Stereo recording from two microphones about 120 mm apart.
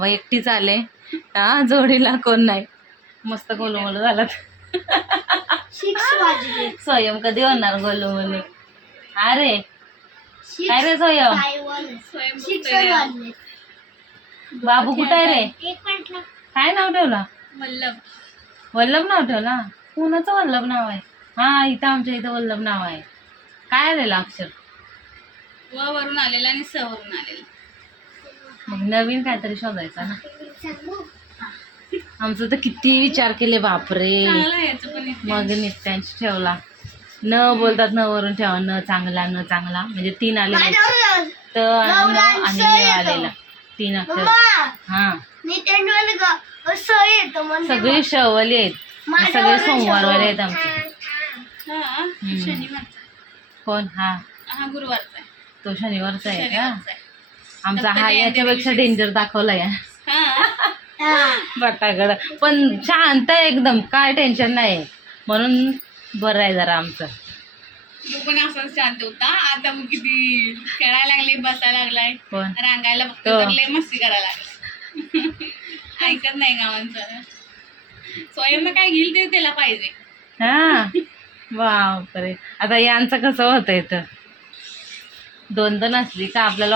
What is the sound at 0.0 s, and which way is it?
A woman's voice, 25° right (ahead or behind).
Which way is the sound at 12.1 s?
45° left (ahead or behind).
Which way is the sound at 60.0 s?
60° left (ahead or behind).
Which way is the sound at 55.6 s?
15° right (ahead or behind).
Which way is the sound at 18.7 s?
15° right (ahead or behind).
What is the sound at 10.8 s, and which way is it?
A woman's voice, 15° right (ahead or behind).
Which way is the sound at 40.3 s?
15° right (ahead or behind).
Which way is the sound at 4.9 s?
20° right (ahead or behind).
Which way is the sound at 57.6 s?
15° right (ahead or behind).